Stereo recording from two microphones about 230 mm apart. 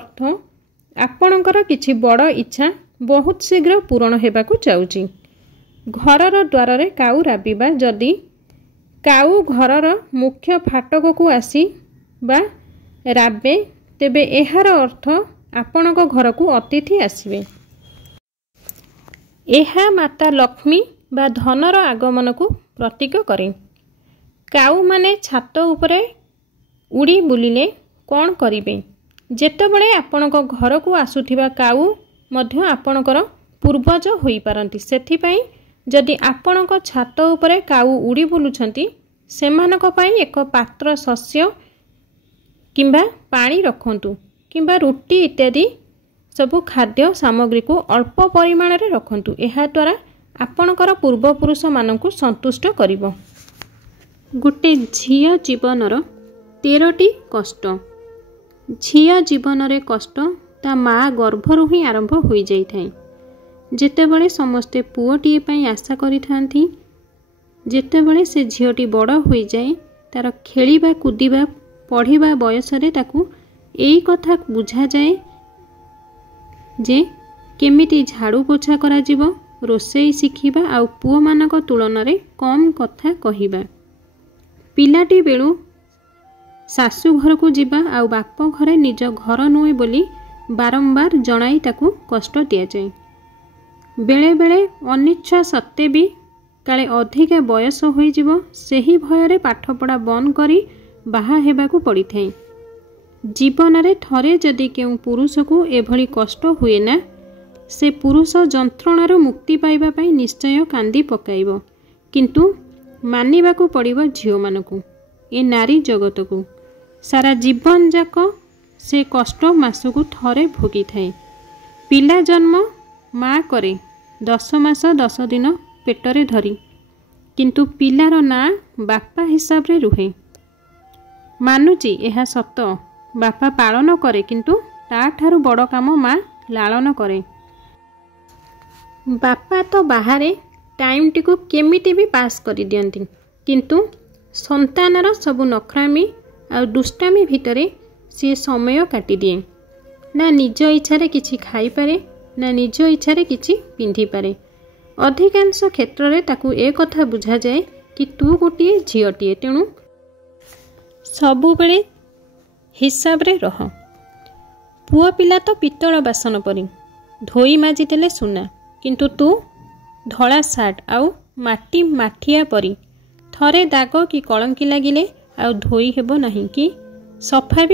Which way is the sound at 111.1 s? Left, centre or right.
Right.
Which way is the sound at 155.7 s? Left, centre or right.
Centre.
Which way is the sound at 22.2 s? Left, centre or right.
Right.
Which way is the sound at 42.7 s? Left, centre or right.
Right.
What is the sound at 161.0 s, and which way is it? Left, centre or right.
Speech, right.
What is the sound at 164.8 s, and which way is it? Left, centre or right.
Speech, right.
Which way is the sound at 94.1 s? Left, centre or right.
Right.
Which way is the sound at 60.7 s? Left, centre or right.
Centre.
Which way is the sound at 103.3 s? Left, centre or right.
Right.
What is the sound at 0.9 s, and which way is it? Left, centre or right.
A woman's voice, right.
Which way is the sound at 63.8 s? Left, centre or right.
Right.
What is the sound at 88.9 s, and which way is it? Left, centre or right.
Speech, right.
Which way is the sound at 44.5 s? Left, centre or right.
Right.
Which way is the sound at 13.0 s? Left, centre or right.
Right.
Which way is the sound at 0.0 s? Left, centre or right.
Right.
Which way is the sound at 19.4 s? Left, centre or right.
Right.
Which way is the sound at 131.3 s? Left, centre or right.
Right.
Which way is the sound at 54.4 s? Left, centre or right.
Right.